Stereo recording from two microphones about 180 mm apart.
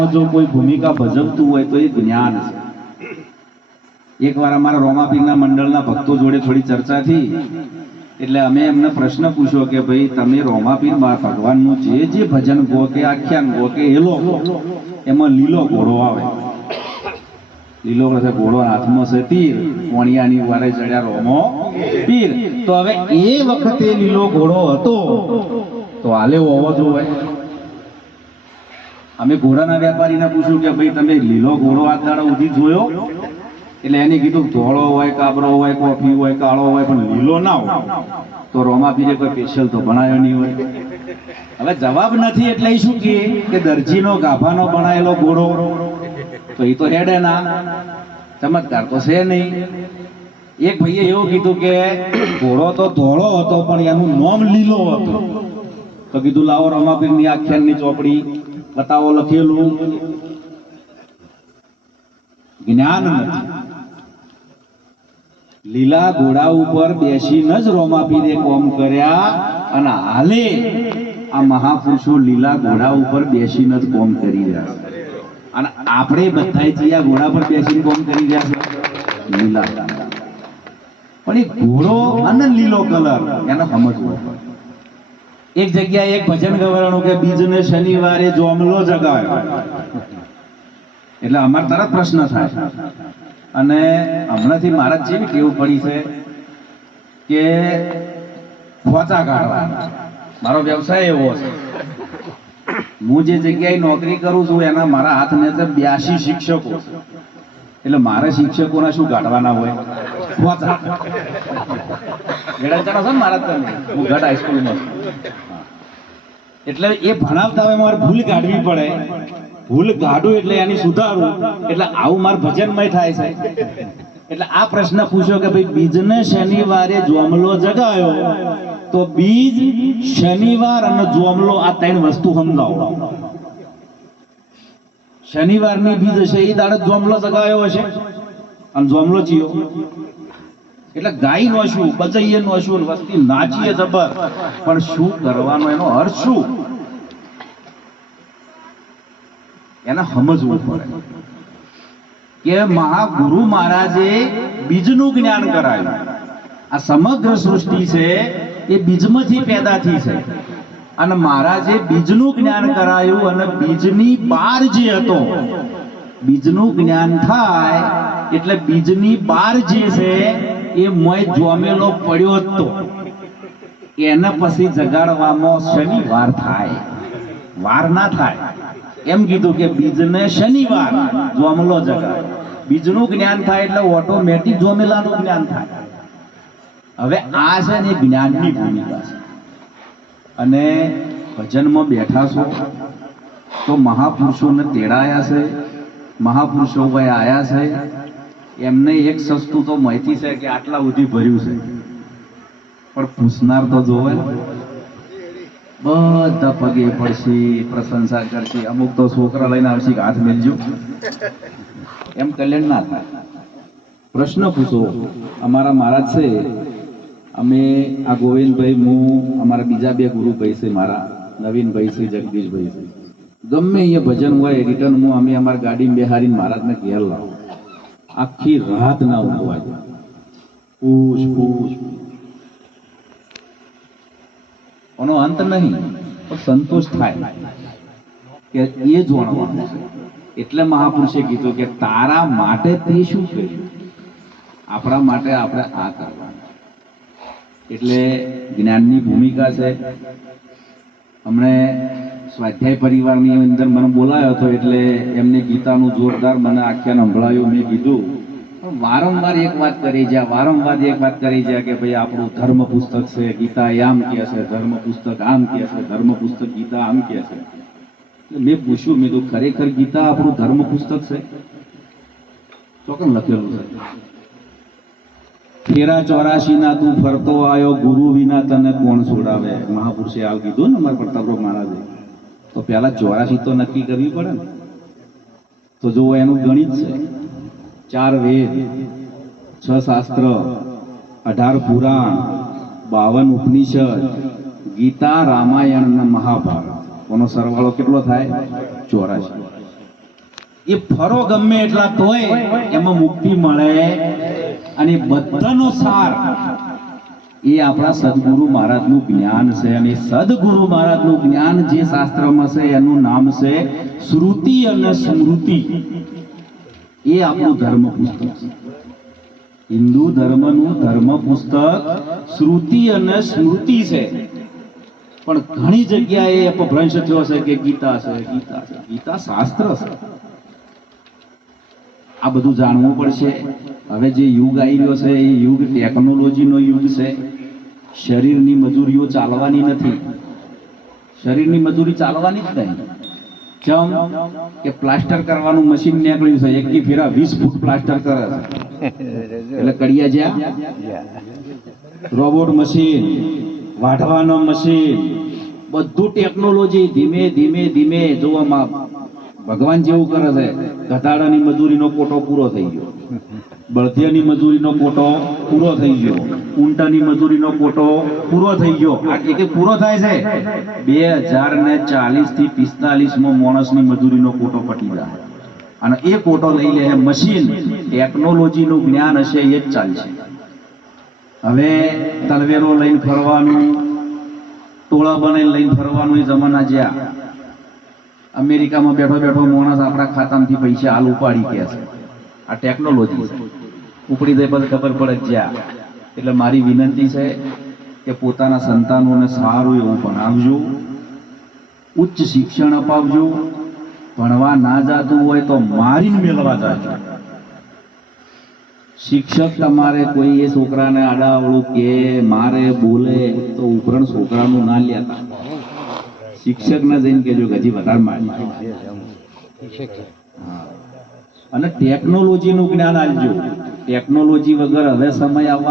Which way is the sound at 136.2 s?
70° right (ahead or behind).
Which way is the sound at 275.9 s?
65° right (ahead or behind).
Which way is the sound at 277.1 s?
40° right (ahead or behind).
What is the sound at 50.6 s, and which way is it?
Speech, 50° right (ahead or behind).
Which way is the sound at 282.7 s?
65° right (ahead or behind).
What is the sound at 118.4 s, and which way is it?
Music, 40° right (ahead or behind).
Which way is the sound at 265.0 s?
55° right (ahead or behind).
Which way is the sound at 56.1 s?
40° right (ahead or behind).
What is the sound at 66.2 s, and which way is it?
A man's voice, 60° right (ahead or behind).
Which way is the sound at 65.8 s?
35° right (ahead or behind).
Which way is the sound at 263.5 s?
55° right (ahead or behind).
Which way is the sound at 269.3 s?
55° right (ahead or behind).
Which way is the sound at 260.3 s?
55° right (ahead or behind).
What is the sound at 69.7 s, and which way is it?
A man's voice, 55° right (ahead or behind).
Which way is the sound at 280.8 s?
65° right (ahead or behind).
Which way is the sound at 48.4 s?
50° right (ahead or behind).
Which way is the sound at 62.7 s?
35° right (ahead or behind).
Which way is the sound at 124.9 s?
70° right (ahead or behind).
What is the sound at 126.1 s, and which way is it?
Music, 40° right (ahead or behind).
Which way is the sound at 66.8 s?
35° right (ahead or behind).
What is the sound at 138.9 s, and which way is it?
Music, 40° right (ahead or behind).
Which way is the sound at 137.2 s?
40° right (ahead or behind).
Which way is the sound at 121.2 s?
40° right (ahead or behind).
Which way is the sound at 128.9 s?
40° right (ahead or behind).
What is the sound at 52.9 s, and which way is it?
A man's voice, 35° right (ahead or behind).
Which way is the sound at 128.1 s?
70° right (ahead or behind).